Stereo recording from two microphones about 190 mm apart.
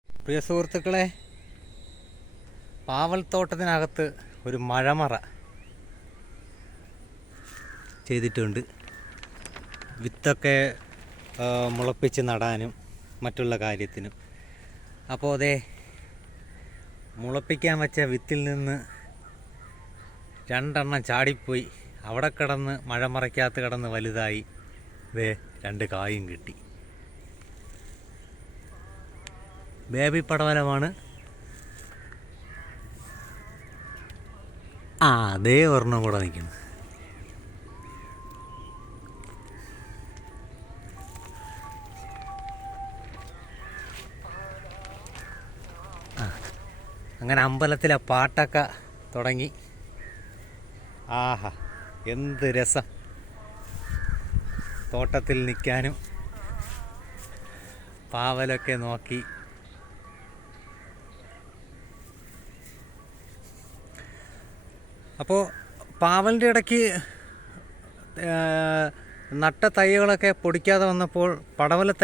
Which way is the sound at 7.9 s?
Centre (ahead or behind).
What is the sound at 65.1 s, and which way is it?
A man's voice, 5° left (ahead or behind).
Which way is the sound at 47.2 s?
20° left (ahead or behind).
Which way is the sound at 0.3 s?
5° left (ahead or behind).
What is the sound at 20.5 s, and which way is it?
Speech, 5° left (ahead or behind).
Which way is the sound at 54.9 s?
15° left (ahead or behind).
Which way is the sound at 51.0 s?
25° left (ahead or behind).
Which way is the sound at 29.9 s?
5° left (ahead or behind).